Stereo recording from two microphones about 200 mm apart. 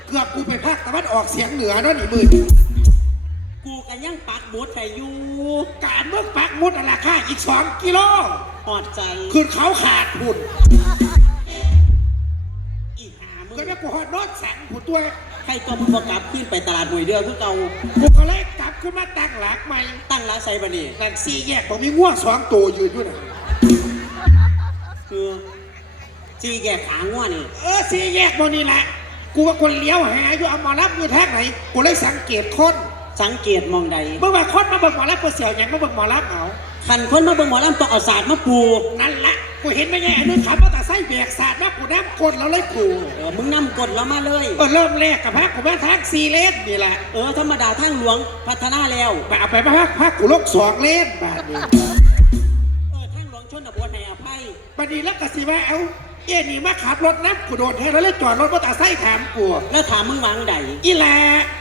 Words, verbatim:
เกือบกูไปภาคตะวันออกเสียงเหนือนั่นอีมือกูกันยังปักมุดไทยอยู่การเมื่อปักมุดอะไรค่ะอีกสองกิโลปลอดใจคือเขาขาดหุ่นอีหามึงก็ได้กูหอดรถแสงผู้ตัวใครตัวมึงพอกลับขึ้นไปตลาดหน่วยเดียวคือเก่ากูก็เลยกลับขึ้นมาตั้งหลักใหม่ตั้งหลักใส่บันนี่นั่นสี่แยกผมมีง่วงสองตัวยืนอยู่น่ะคือสี่แยกขาง่วงนี่เออสี่แยกบนนี่แหละกูว่าคนเลี้ยวหาอยู่เอามารับอยู่แท่ไหนกูเลยสังเกตคนสังเกตมองใดเมื่อว่าคนมาเบิ่งหมอลำเปเสี่ยวอย่างมาเบิ่งหมอลำเอาขันคนมาเบิ่งหมอลำต้องเอาศาสตร์มาปูนั่นแหละกูเห็นไม่แย่นึกขับมาแต่ไส้แบกศาสตร์มากูน้ำกดแล้วเลยปูเออมึงน้ำกดแล้วมาเลยเออเริ่มแรกกับพักกูมาทางสี่เลนนี่แหละเออธรรมดาทางหลวงพัฒนาแล้วไปเอาไปพักพักกูลกสองเลนแบบนี้เออทางหลวงชนบทไหนอภัยปดีแล้วก็สิว่าเอาเอ็นี่มาขับรถน้ำกูโดนแทนแล้วเลยจอดรถมาแต่ไส้ถามกูแล้วถามมึงวางใดอีแหละ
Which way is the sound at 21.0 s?
30° left (ahead or behind).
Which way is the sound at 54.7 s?
30° left (ahead or behind).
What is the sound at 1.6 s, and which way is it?
Speech, 30° left (ahead or behind).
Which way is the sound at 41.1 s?
30° left (ahead or behind).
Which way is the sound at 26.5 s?
30° left (ahead or behind).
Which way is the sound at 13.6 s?
30° left (ahead or behind).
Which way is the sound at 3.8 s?
30° left (ahead or behind).